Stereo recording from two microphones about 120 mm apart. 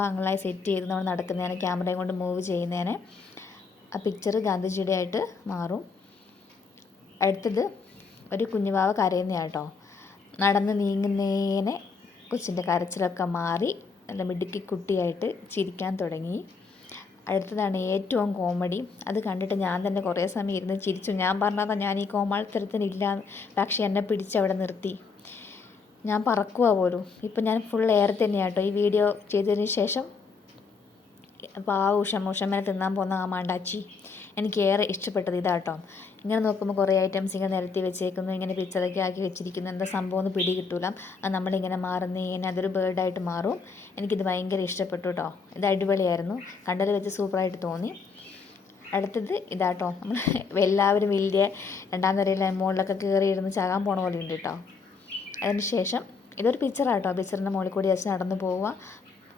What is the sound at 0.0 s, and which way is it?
Speech, 20° left (ahead or behind).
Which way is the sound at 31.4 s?
20° left (ahead or behind).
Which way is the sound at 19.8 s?
15° left (ahead or behind).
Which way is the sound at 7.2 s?
25° left (ahead or behind).